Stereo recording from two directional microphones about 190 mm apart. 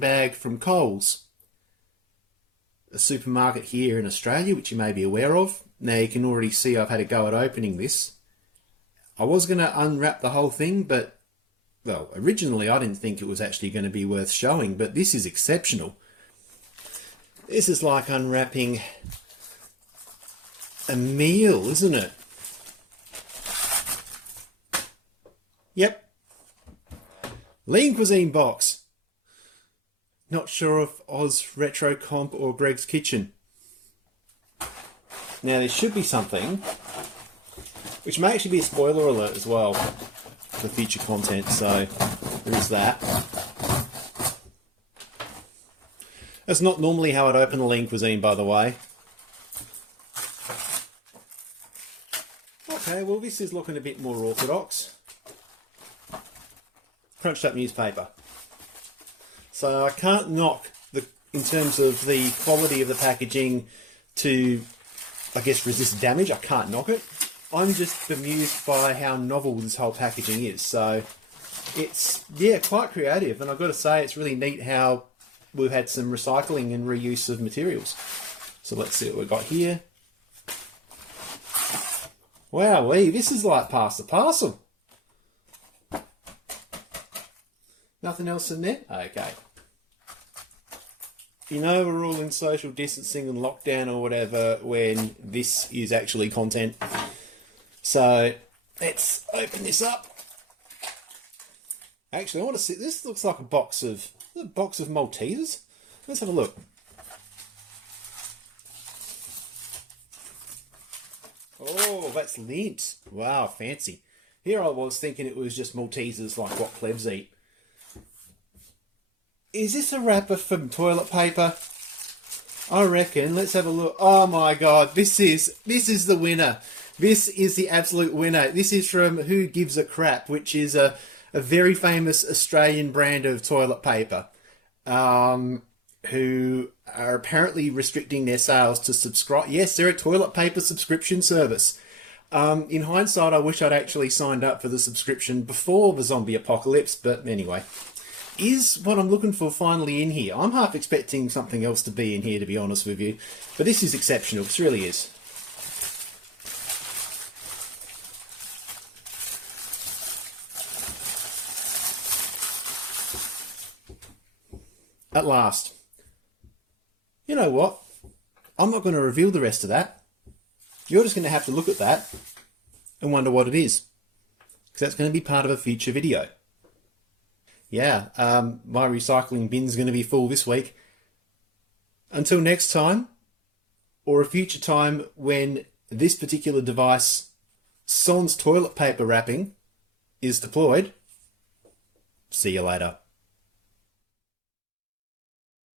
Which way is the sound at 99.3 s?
40° right (ahead or behind).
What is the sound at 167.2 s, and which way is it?
Speech, 45° right (ahead or behind).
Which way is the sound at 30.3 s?
45° right (ahead or behind).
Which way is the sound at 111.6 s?
35° right (ahead or behind).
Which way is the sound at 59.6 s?
40° right (ahead or behind).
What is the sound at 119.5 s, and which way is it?
Speech, 35° right (ahead or behind).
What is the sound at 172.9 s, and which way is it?
Speech, 45° right (ahead or behind).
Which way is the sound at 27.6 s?
45° right (ahead or behind).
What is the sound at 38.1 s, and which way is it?
Speech, 35° right (ahead or behind).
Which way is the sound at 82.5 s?
40° right (ahead or behind).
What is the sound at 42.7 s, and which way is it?
Speech, 40° right (ahead or behind).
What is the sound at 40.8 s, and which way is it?
Speech, 45° right (ahead or behind).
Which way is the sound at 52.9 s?
40° right (ahead or behind).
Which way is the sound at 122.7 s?
40° right (ahead or behind).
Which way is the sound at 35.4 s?
35° right (ahead or behind).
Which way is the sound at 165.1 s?
45° right (ahead or behind).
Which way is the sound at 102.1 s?
40° right (ahead or behind).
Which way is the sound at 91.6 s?
40° right (ahead or behind).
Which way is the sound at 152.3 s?
45° right (ahead or behind).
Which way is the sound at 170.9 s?
40° right (ahead or behind).